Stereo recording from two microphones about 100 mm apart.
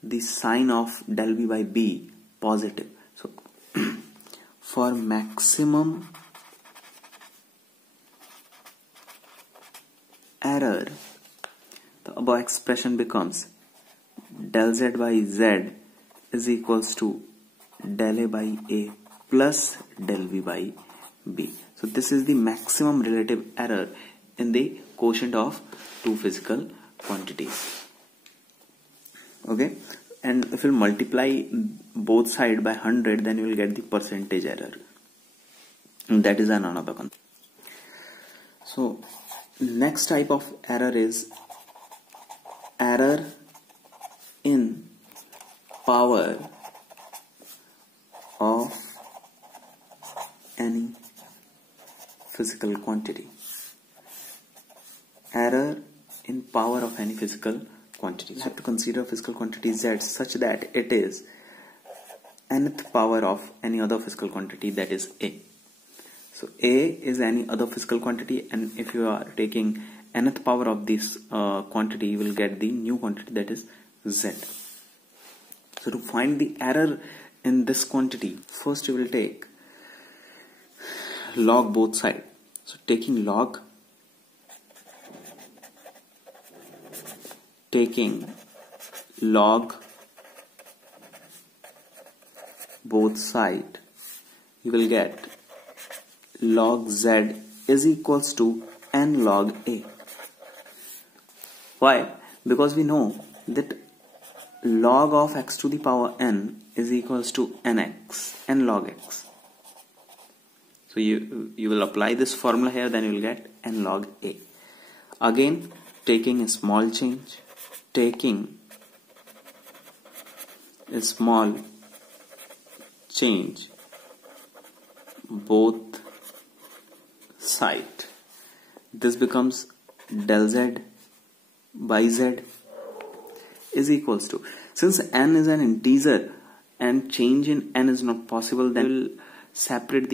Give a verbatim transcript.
the sign of del B by B positive. So for maximum error, the above expression becomes del Z by Z is equals to del A by A plus del B by B. So this is the maximum relative error in the quotient of two physical quantities. Okay, and if you multiply both sides by one hundred, then you will get the percentage error. And that is another concept. So next type of error is error in power of any physical quantity. Error in power of any physical quantity. You have to consider physical quantity Z such that it is nth power of any other physical quantity, that is A. So A is any other physical quantity, and if you are taking nth power of this uh, quantity, you will get the new quantity, that is Z. So to find the error in this quantity, first you will take log both sides. So taking log, taking log both sides, you will get log Z is equals to n log A. Why? Because we know that log of x to the power n is equals to nx, n log x. So you, you will apply this formula here, then you will get n log A. Again, taking a small change, taking a small change both side, this becomes del Z by Z is equals to, since n is an integer and change in n is not possible, then we will separate the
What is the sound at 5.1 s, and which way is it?
Speech, 45° left (ahead or behind).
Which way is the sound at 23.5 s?
15° left (ahead or behind).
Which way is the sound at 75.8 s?
30° left (ahead or behind).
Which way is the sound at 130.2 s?
40° left (ahead or behind).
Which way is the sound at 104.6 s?
30° left (ahead or behind).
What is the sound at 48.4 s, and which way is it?
Speech, 35° left (ahead or behind).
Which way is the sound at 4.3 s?
40° left (ahead or behind).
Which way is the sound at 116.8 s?
45° left (ahead or behind).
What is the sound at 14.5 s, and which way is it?
Speech, 20° left (ahead or behind).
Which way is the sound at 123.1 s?
55° left (ahead or behind).